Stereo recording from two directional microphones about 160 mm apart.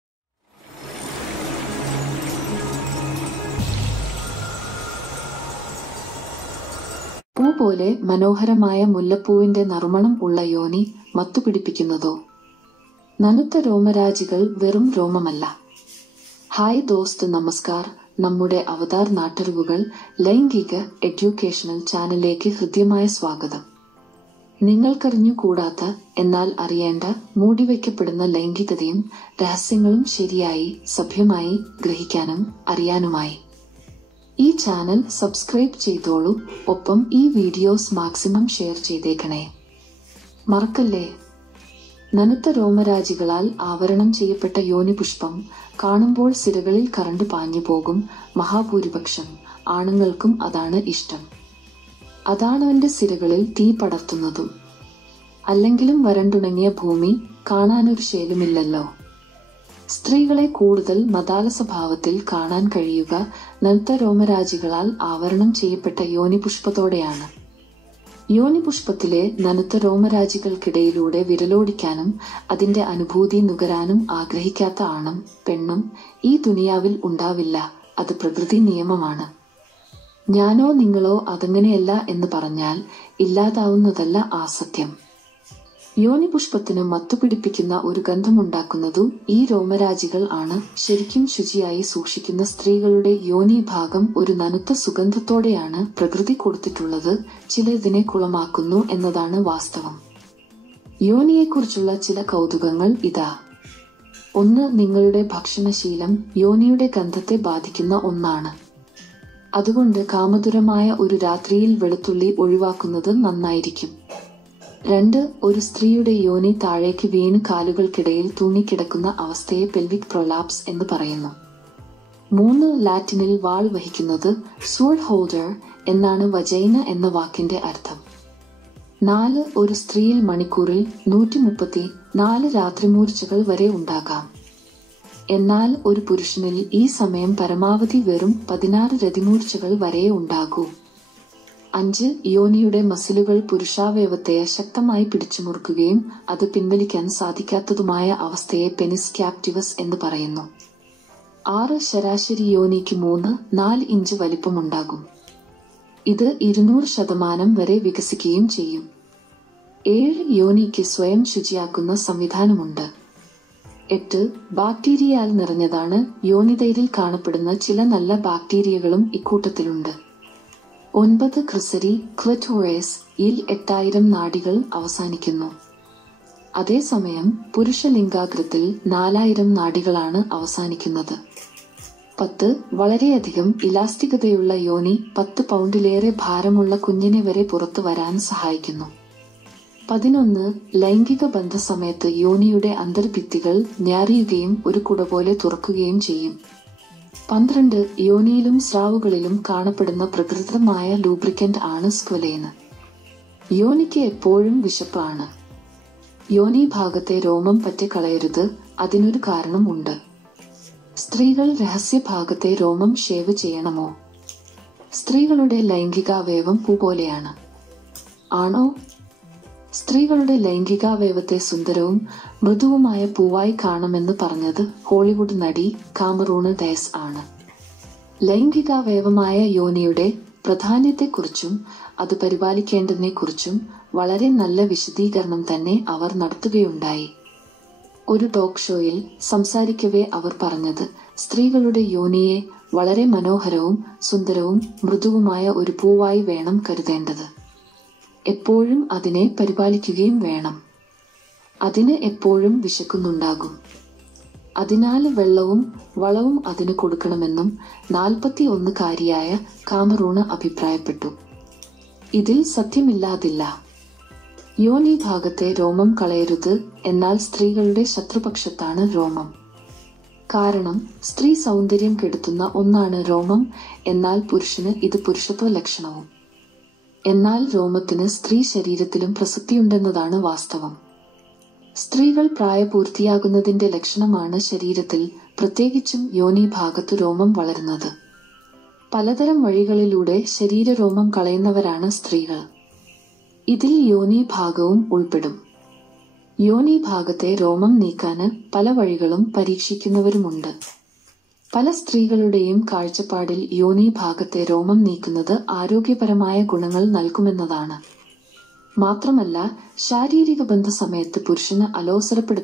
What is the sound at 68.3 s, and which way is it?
Speech, 20° right (ahead or behind).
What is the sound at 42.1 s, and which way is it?
A woman's voice, 20° right (ahead or behind).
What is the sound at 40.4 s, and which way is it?
A woman's voice, 20° right (ahead or behind).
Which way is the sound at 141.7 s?
20° right (ahead or behind).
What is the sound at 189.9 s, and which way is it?
Speech, 20° right (ahead or behind).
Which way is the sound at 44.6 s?
20° right (ahead or behind).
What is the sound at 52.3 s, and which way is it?
Speech, 20° right (ahead or behind).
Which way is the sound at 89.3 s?
20° right (ahead or behind).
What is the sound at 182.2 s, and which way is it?
Speech, 20° right (ahead or behind).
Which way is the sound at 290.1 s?
20° right (ahead or behind).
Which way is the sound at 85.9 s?
20° right (ahead or behind).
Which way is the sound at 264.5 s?
20° right (ahead or behind).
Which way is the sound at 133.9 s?
20° right (ahead or behind).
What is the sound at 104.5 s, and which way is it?
Speech, 20° right (ahead or behind).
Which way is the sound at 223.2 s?
20° right (ahead or behind).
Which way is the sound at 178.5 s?
20° right (ahead or behind).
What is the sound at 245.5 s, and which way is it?
Speech, 20° right (ahead or behind).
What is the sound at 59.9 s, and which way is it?
Speech, 20° right (ahead or behind).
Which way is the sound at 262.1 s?
20° right (ahead or behind).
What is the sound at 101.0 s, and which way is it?
Speech, 20° right (ahead or behind).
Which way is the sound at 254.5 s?
20° right (ahead or behind).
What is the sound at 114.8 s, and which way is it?
Speech, 20° right (ahead or behind).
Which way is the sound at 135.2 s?
20° right (ahead or behind).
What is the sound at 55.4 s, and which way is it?
Speech, 20° right (ahead or behind).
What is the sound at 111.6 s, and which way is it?
Speech, 20° right (ahead or behind).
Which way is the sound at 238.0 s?
20° right (ahead or behind).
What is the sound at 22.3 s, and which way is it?
A woman's voice, 20° right (ahead or behind).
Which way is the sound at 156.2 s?
20° right (ahead or behind).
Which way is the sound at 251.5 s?
20° right (ahead or behind).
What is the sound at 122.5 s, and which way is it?
Speech, 20° right (ahead or behind).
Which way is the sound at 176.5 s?
20° right (ahead or behind).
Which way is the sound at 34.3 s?
20° right (ahead or behind).